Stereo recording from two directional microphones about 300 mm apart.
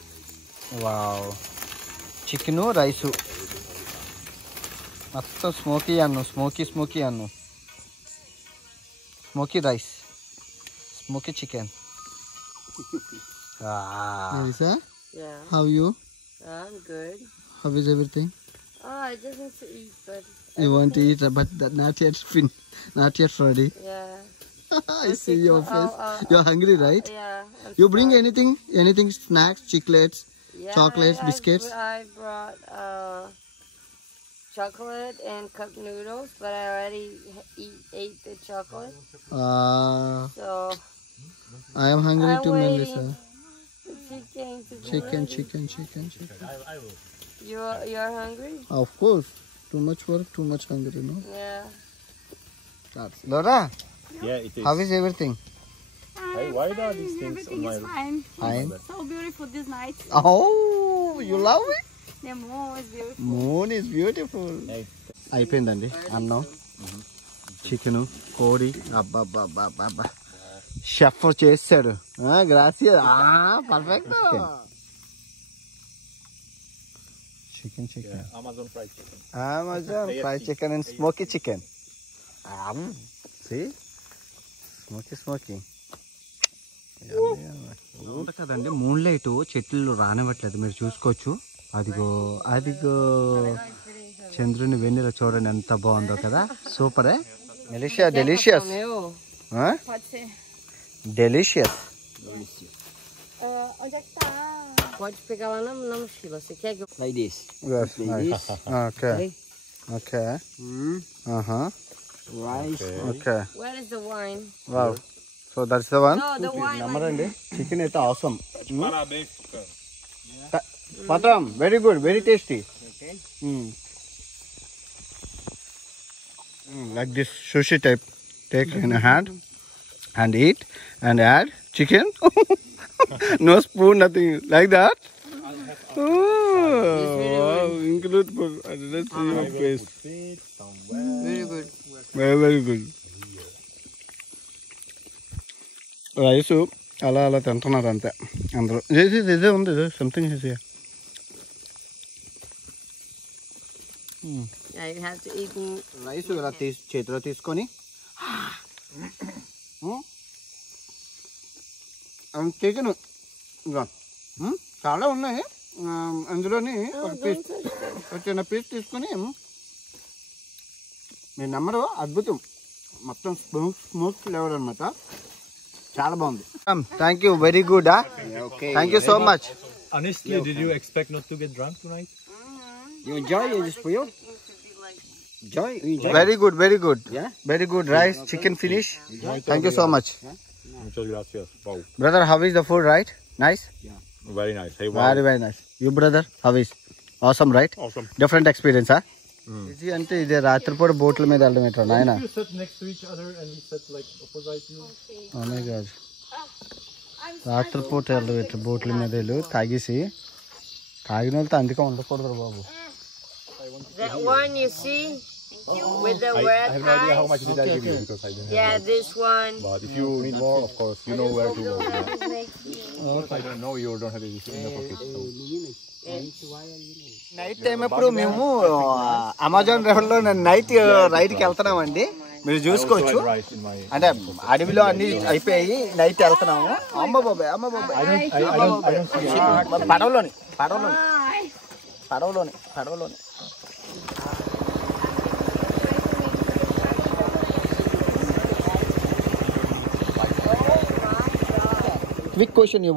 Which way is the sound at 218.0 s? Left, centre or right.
Right.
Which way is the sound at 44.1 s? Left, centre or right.
Centre.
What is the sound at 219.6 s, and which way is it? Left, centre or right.
Speech, right.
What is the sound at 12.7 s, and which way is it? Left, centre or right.
Music, centre.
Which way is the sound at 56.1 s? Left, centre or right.
Centre.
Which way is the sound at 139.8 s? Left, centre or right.
Right.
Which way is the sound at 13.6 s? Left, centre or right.
Centre.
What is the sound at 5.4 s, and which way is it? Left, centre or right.
Speech, centre.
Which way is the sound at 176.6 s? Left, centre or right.
Centre.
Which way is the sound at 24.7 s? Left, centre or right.
Centre.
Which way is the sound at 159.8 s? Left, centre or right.
Centre.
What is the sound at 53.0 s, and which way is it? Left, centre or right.
Speech, centre.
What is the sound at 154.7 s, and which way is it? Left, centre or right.
Speech, centre.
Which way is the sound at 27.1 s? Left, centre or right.
Centre.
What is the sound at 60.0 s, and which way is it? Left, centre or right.
Speech, centre.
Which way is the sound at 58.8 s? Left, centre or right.
Centre.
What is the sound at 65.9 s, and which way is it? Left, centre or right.
Speech, centre.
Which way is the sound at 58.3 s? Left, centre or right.
Centre.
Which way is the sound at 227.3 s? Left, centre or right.
Centre.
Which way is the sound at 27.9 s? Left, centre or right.
Centre.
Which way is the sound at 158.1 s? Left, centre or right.
Centre.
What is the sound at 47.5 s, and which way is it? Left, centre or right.
Speech, centre.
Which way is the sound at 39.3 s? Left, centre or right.
Centre.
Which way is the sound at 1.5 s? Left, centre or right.
Centre.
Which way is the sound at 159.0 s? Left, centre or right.
Centre.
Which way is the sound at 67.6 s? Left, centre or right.
Centre.